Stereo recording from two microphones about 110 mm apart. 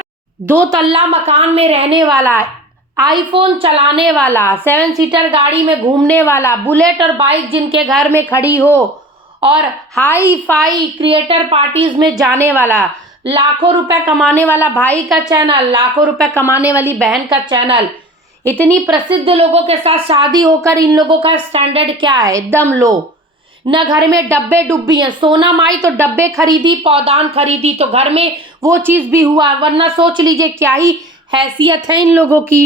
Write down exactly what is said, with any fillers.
दो तल्ला मकान में रहने वाला, आईफोन चलाने वाला, सेवन सीटर गाड़ी में घूमने वाला, बुलेट और बाइक जिनके घर में खड़ी हो और हाई फाई क्रिएटर पार्टीज में जाने वाला, लाखों रुपए कमाने वाला भाई का चैनल, लाखों रुपए कमाने वाली बहन का चैनल, इतनी प्रसिद्ध लोगों के साथ शादी होकर इन लोगों का स्टैंडर्ड क्या है? एकदम लो। न घर में डब्बे डुब्बी हैं, सोना माई तो डब्बे खरीदी, पौदान खरीदी, तो घर में वो चीज भी हुआ, वरना सोच लीजिए क्या ही हैसियत है इन लोगों की।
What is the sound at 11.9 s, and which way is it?
A woman's voice, 40° right (ahead or behind).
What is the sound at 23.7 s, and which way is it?
A woman's voice, 45° right (ahead or behind).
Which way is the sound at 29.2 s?
40° right (ahead or behind).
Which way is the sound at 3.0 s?
45° right (ahead or behind).